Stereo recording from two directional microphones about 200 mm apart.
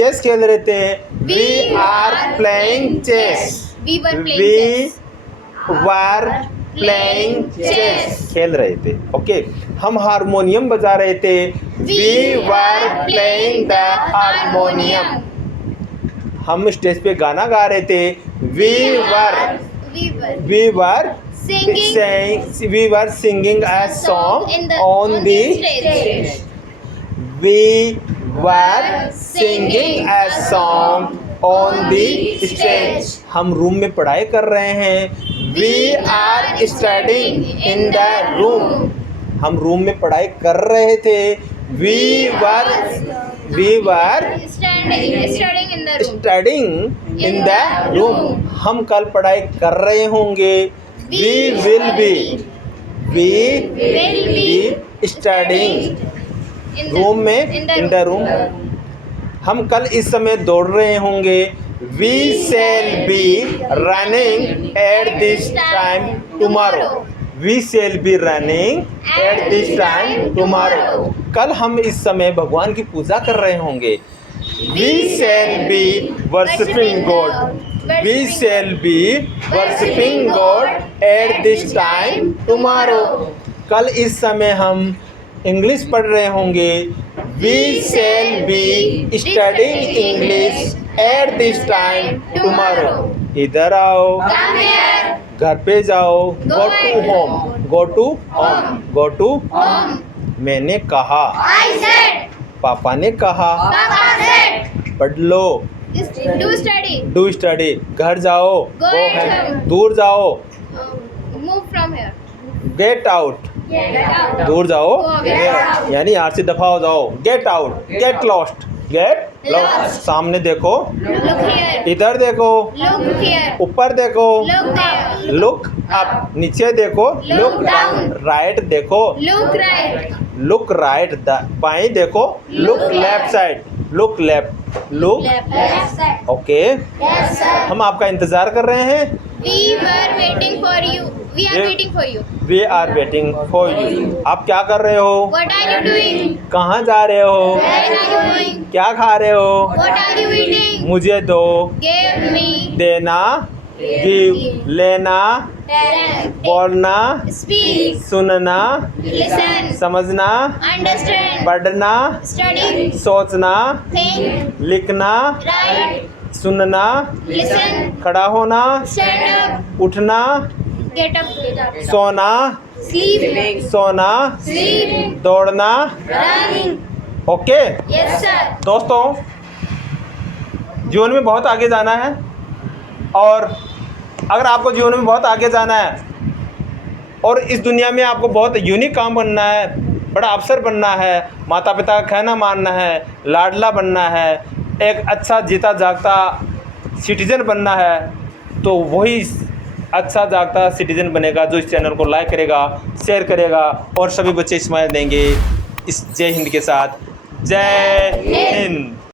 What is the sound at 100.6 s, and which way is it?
Speech, 20° left (ahead or behind).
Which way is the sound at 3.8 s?
45° left (ahead or behind).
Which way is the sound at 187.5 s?
30° left (ahead or behind).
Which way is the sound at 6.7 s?
40° left (ahead or behind).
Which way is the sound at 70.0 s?
40° left (ahead or behind).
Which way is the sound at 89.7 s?
40° left (ahead or behind).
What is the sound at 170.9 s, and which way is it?
Female singing, 30° left (ahead or behind).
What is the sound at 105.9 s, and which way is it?
A child's voice, 45° left (ahead or behind).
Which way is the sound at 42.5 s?
40° left (ahead or behind).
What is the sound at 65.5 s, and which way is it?
Child singing, 40° left (ahead or behind).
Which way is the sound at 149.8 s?
55° left (ahead or behind).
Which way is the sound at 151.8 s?
50° left (ahead or behind).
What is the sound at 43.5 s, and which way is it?
Speech, 20° left (ahead or behind).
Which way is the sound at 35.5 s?
40° left (ahead or behind).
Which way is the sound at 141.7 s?
50° left (ahead or behind).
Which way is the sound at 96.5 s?
45° left (ahead or behind).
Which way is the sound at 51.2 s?
35° left (ahead or behind).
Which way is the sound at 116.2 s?
20° left (ahead or behind).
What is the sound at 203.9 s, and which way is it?
Speech, 5° left (ahead or behind).